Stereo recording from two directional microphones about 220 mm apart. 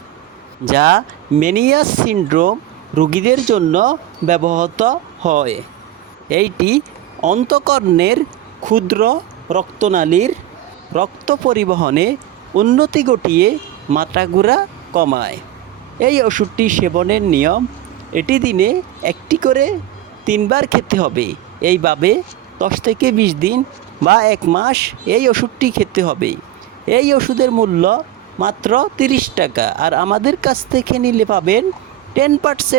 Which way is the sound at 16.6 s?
35° right (ahead or behind).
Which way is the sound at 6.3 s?
45° right (ahead or behind).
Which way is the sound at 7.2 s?
35° right (ahead or behind).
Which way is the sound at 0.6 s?
45° right (ahead or behind).